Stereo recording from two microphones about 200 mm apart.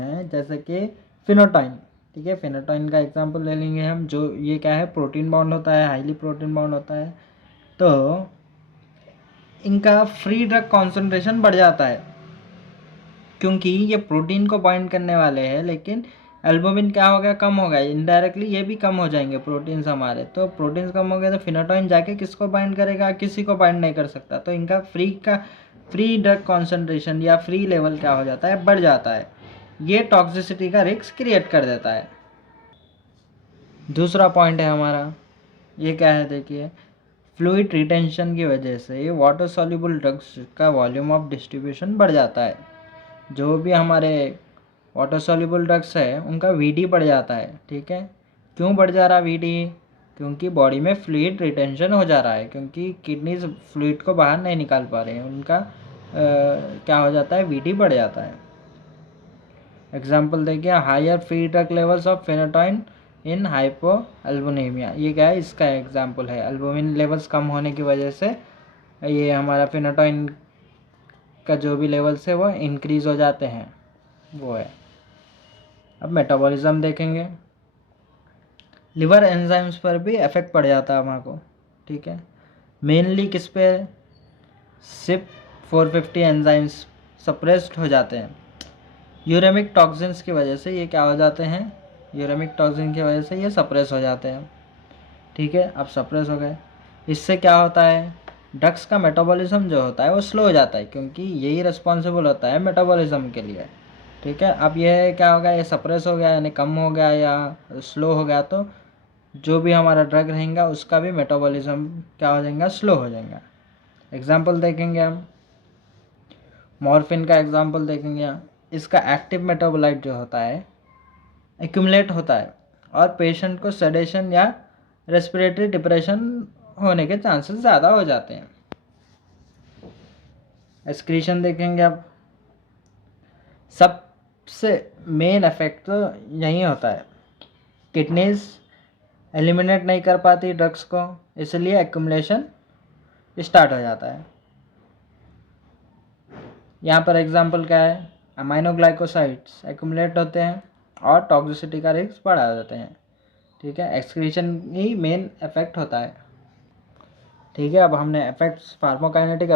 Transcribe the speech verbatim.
हैं, जैसे कि फिनोटाइन, ठीक है। फिनोटाइन का एग्जांपल ले लेंगे हम, जो ये क्या है, प्रोटीन बॉन्ड होता है, हाईली प्रोटीन बॉन्ड होता है, तो इनका फ्री ड्रग कॉन्सेंट्रेशन बढ़ जाता है क्योंकि ये प्रोटीन को बाइंड करने वाले हैं, लेकिन एल्बुमिन क्या हो गया, कम हो गया, इनडायरेक्टली ये भी कम हो जाएंगे प्रोटीन्स हमारे। तो प्रोटीन्स कम हो गए तो फिनोटाइन जाके किसको बाइंड करेगा, किसी को बाइंड नहीं कर सकता, तो इनका फ्री का फ्री ड्रग कॉन्सेंट्रेशन या फ्री लेवल क्या हो जाता है, बढ़ जाता है। ये टॉक्सिसिटी का रिस्क क्रिएट कर देता है। दूसरा पॉइंट है हमारा, ये क्या है, देखिए फ्लूइड रिटेंशन की वजह से वाटर सॉल्युबल ड्रग्स का वॉल्यूम ऑफ डिस्ट्रीब्यूशन बढ़ जाता है। जो भी हमारे वाटर सॉल्युबल ड्रग्स है उनका वीडी बढ़ जाता है, ठीक है। क्यों बढ़ जा रहा वीडी, क्योंकि बॉडी में फ्लूइड रिटेंशन हो जा रहा है, क्योंकि किडनीज फ्लूइड को बाहर नहीं निकाल पा रहे हैं, उनका आ, क्या हो जाता है, वीडी बढ़ जाता है। एग्जाम्पल देखिए, higher free drug levels of फिनोटाइन इन हाइपोएल्बुमिया, ये क्या है, इसका एग्जाम्पल है। एल्बुमिन लेवल्स कम होने की वजह से ये हमारा फिनोटाइन का जो भी लेवल्स है वो इंक्रीज़ हो जाते हैं, वो है। अब मेटाबॉलिज्म देखेंगे, लिवर एंजाइम्स पर भी इफेक्ट पड़ जाता है हमारे को, ठीक है। मेनली किस पे, SIP four fifty enzymes suppressed हो जाते हैं यूरेमिक टॉक्सिन्स की वजह से। ये क्या हो जाते हैं, यूरेमिक टॉक्सिन की वजह से ये सप्रेस हो जाते हैं, ठीक है। अब सप्रेस हो गए, इससे क्या होता है, ड्रग्स का मेटाबॉलिज्म जो होता है वो स्लो हो जाता है, क्योंकि यही रिस्पॉन्सिबल होता है मेटाबॉलिज्म के लिए, ठीक है। अब ये क्या होगा, ये सप्रेस हो गया यानी कम हो गया या स्लो हो गया, तो जो भी हमारा ड्रग रहेगा उसका भी मेटाबॉलिज्म क्या हो जाएगा, स्लो हो जाएगा। एग्जाम्पल देखेंगे हम, मॉर्फिन का एग्जाम्पल देखेंगे। इसका एक्टिव मेटाबोलाइट जो होता है एक्यूमुलेट होता है और पेशेंट को सेडेशन या रेस्पिरेटरी डिप्रेशन होने के चांसेस ज़्यादा हो जाते हैं। एक्सक्रीशन देखेंगे अब, सबसे मेन इफेक्ट तो यही होता है, किडनीज एलिमिनेट नहीं कर पाती ड्रग्स को, इसलिए एक्यूमुलेशन स्टार्ट हो जाता है। यहाँ पर एग्जांपल क्या है, अमाइनोग्लाइकोसाइड्स एक्यूमुलेट होते हैं और टॉक्सिसिटी का रिस्क बढ़ा देते हैं, ठीक है। एक्सक्रीशन ही मेन इफेक्ट होता है, ठीक है। अब हमने इफेक्ट्स फार्माकोकाइनेटिक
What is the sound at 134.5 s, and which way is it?
Speech, 25° left (ahead or behind).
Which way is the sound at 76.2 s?
20° left (ahead or behind).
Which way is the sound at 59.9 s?
30° left (ahead or behind).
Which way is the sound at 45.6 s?
30° left (ahead or behind).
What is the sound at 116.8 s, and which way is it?
Speech, 30° left (ahead or behind).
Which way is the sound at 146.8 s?
20° left (ahead or behind).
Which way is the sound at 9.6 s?
30° left (ahead or behind).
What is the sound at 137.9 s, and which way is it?
Speech, 15° left (ahead or behind).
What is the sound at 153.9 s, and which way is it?
Speech, 20° left (ahead or behind).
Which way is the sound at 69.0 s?
20° left (ahead or behind).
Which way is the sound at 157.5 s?
25° left (ahead or behind).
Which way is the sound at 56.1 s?
30° left (ahead or behind).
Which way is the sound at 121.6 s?
35° left (ahead or behind).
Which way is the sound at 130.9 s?
30° left (ahead or behind).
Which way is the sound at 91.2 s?
30° left (ahead or behind).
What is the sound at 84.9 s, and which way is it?
Speech, 30° left (ahead or behind).